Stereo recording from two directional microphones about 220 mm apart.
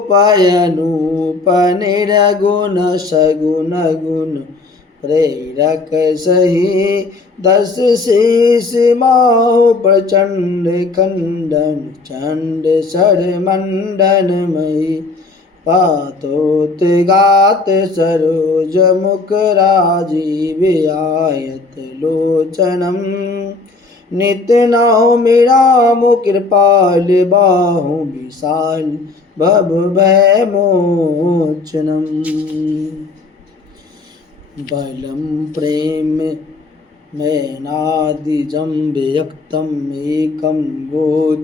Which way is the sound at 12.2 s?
15° right (ahead or behind).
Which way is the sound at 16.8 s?
15° right (ahead or behind).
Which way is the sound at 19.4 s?
15° right (ahead or behind).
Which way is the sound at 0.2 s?
15° right (ahead or behind).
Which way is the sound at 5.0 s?
15° right (ahead or behind).